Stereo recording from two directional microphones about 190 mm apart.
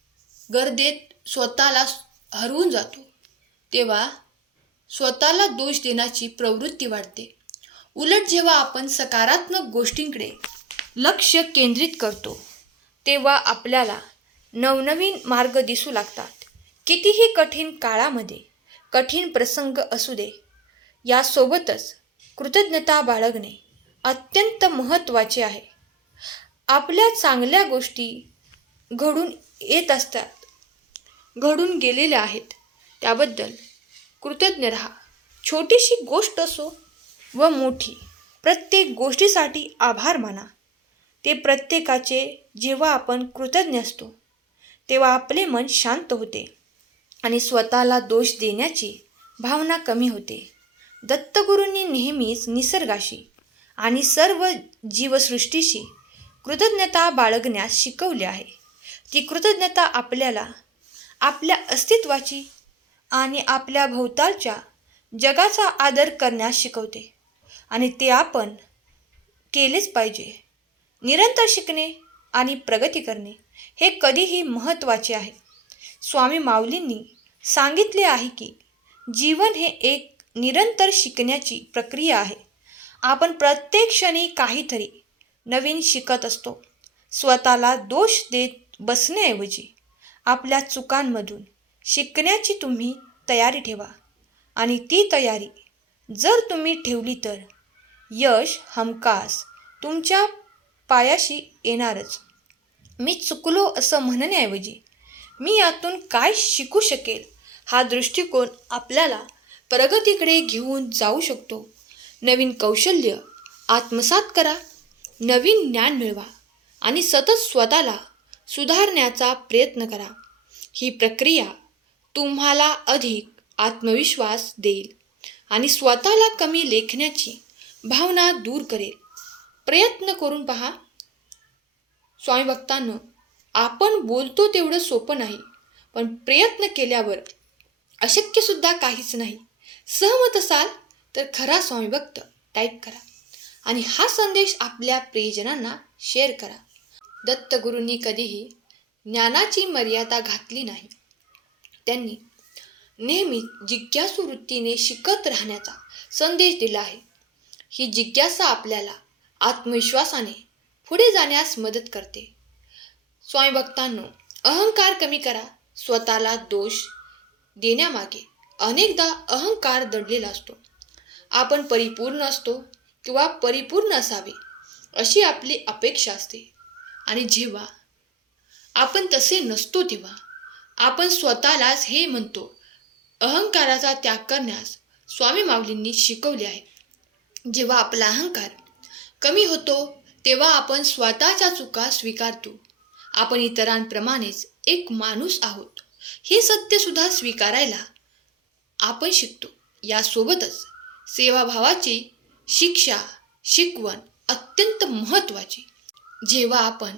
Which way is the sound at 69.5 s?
10° right (ahead or behind).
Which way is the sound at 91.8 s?
10° right (ahead or behind).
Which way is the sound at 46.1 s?
10° right (ahead or behind).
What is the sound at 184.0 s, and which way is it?
A woman's voice, 35° right (ahead or behind).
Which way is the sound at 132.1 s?
25° right (ahead or behind).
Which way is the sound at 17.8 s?
20° right (ahead or behind).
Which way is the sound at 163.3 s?
20° right (ahead or behind).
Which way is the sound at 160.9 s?
20° right (ahead or behind).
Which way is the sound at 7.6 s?
30° right (ahead or behind).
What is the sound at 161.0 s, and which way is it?
A woman's voice, 20° right (ahead or behind).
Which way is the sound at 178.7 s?
35° right (ahead or behind).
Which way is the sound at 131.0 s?
25° right (ahead or behind).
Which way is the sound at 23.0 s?
20° right (ahead or behind).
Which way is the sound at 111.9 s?
20° right (ahead or behind).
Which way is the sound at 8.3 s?
30° right (ahead or behind).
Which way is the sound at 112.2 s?
20° right (ahead or behind).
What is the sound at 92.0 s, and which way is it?
A woman's voice, 10° right (ahead or behind).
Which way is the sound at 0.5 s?
30° right (ahead or behind).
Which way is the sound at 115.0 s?
20° right (ahead or behind).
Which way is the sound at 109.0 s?
10° right (ahead or behind).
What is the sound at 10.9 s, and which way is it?
A woman's voice, 15° right (ahead or behind).